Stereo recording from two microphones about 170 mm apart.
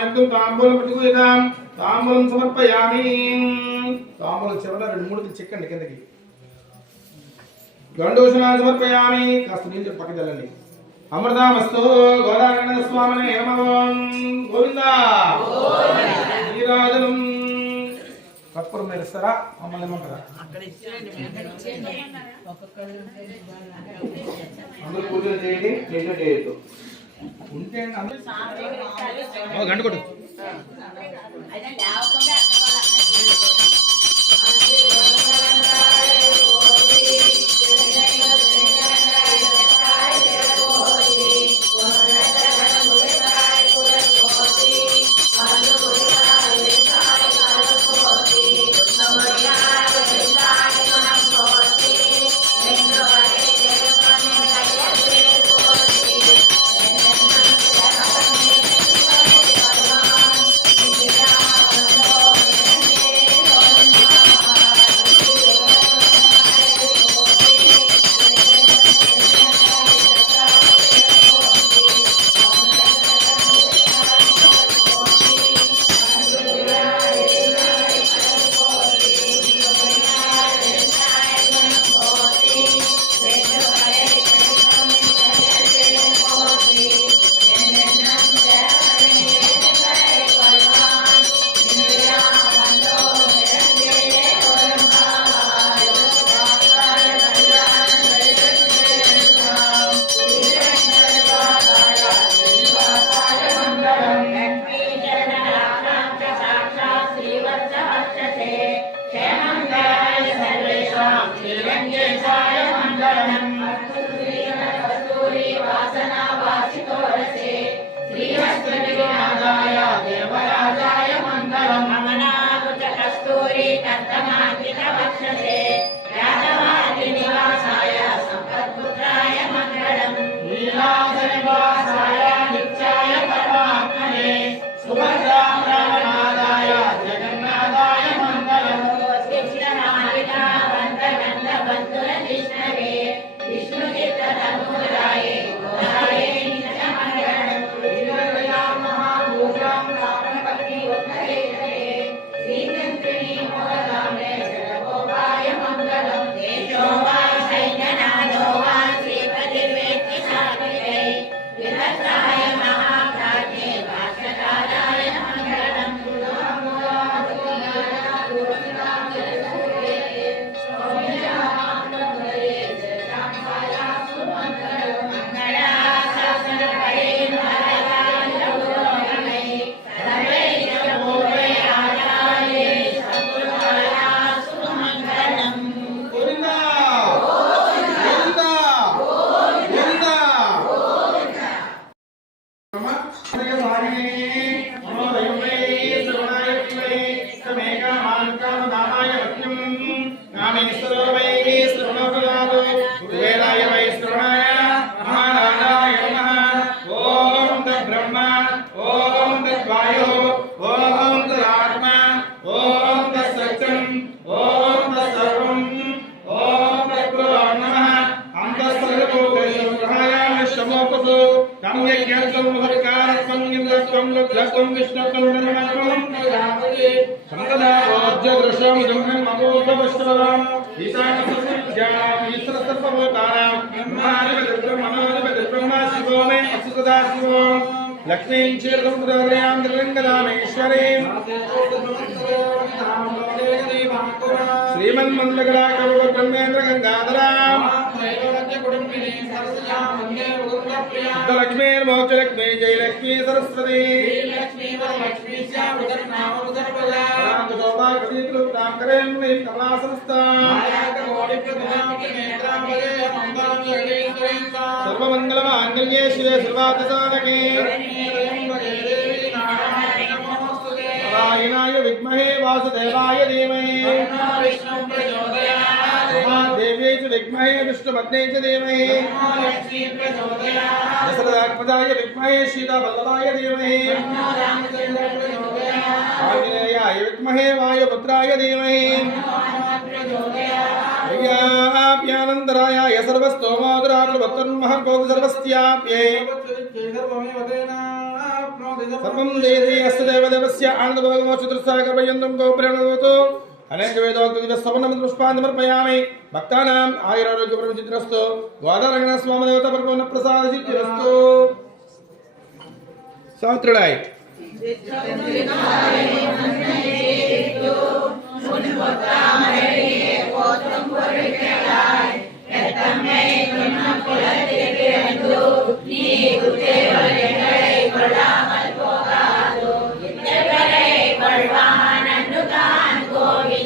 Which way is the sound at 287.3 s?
50° right (ahead or behind).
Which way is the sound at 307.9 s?
55° right (ahead or behind).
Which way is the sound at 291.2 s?
50° right (ahead or behind).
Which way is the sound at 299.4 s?
50° right (ahead or behind).